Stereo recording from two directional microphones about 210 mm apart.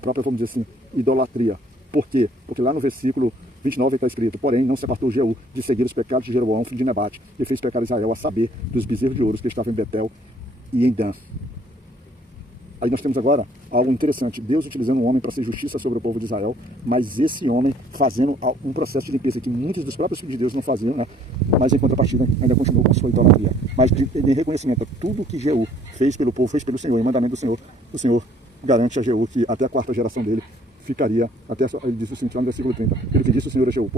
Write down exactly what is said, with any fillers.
própria, vamos dizer assim, idolatria. Por quê? Porque lá no versículo vinte e nove está escrito: porém, não se apartou Jeú de seguir os pecados de Jeroboão, filho de Nebate, e fez pecar Israel, a saber, dos bezerros de ouro que estavam em Betel e em Dan. Aí nós temos agora algo interessante. Deus utilizando um homem para ser justiça sobre o povo de Israel, mas esse homem fazendo um processo de limpeza que muitos dos próprios filhos de Deus não faziam, né? Mas em contrapartida ainda continuou com sua idolatria. Mas de, de reconhecimento a tudo que Jeú fez pelo povo, fez pelo Senhor, e o mandamento do Senhor, o Senhor garante a Jeú que até a quarta geração dele ficaria, até, ele disse o seguinte lá no versículo trinta, pelo que disse o Senhor a Jeú:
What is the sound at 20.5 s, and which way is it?
Speech, 45° right (ahead or behind).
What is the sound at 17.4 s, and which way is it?
Speech, 40° right (ahead or behind).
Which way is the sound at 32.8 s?
35° right (ahead or behind).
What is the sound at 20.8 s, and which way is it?
Speech, 30° right (ahead or behind).